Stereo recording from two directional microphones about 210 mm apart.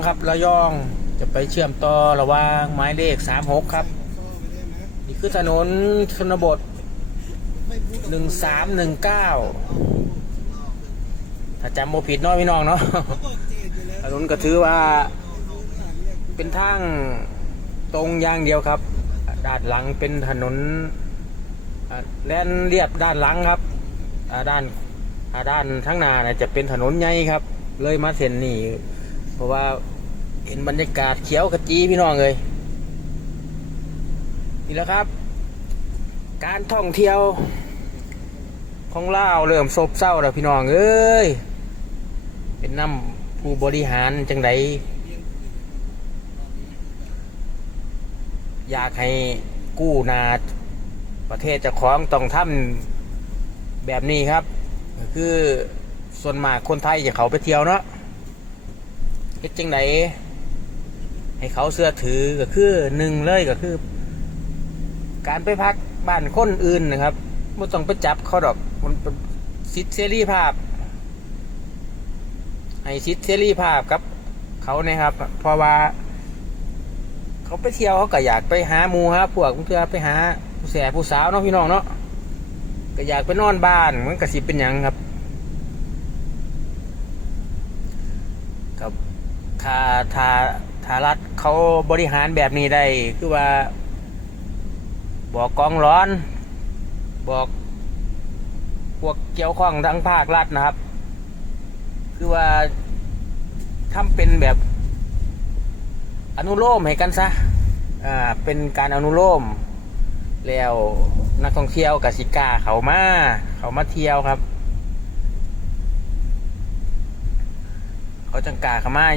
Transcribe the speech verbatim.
ครับระยองจะไปเชื่อมต่อระหว่างหมายเลขสามหกครับนี่คือถนนชนบทหนึ่งสามหนึ่งเก้าถ้าจำโมผิดน้อยพี่น้องเนาะถนนก็ถือว่าเป็นทางตรงอย่างเดียวครับด้านหลังเป็นถนนแล่นเรียบด้านหลังครับด้านด้านทั้งหน้าเนี่ยจะเป็นถนนใหญ่ครับเลยมาเส้นนี้เพราะว่าเห็นบรรยากาศเขียวขจีพี่น้องเลยนี่แหละครับการท่องเที่ยวของลาวเริ่มซบเซาแล้วพี่น้องเอ้ยเป็นน้ำผู้บริหารจังไดอยากให้กู้นาประเทศเจ้าของต้องทำแบบนี้ครับคือส่วนมากคนไทยจะเขาไปเที่ยวเนาะเฮ็ดจังไดให้เขาเชื่อถือก็คือหนึ่งเลยก็คือการไปพักบ้านคนอื่นนะครับไม่ต้องไปจับเขาดอกมันเป็นสิทธิเสรีภาพให้สิทธิเสรีภาพครับเขานะครับเพราะว่าเขาไปเที่ยวเขาก็อยากไปหาหมู่ครับพวกเพื่อไปหาผู้แสผู้สาวเนาะพี่น้องเนาะก็อยากไปนอนบ้านมันก็สิเป็นหยังครับกับถ้าถ้าถ้ารัฐเขาบริหารแบบนี้ได้คือว่าบอกกองร้อนบอกพวกเกี่ยวข้องทั้งภาครัฐนะครับคือว่าทำเป็นแบบอนุโลมให้กันซะอ่าเป็นการอนุโลมแล้วนักท่องเที่ยวกับสิกาเขามาเขามาเที่ยวครับเขาจังกาเขามา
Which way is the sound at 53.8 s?
15° left (ahead or behind).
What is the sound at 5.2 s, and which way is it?
Speech, 35° left (ahead or behind).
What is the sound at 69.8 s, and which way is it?
Speech, 15° left (ahead or behind).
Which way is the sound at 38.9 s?
5° left (ahead or behind).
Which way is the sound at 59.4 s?
25° left (ahead or behind).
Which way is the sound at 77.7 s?
15° left (ahead or behind).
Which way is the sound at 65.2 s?
15° left (ahead or behind).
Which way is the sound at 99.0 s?
25° left (ahead or behind).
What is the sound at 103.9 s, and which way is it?
Speech, 15° left (ahead or behind).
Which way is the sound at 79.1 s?
20° left (ahead or behind).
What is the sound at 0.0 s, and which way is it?
Speech, 35° left (ahead or behind).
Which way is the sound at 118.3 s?
15° left (ahead or behind).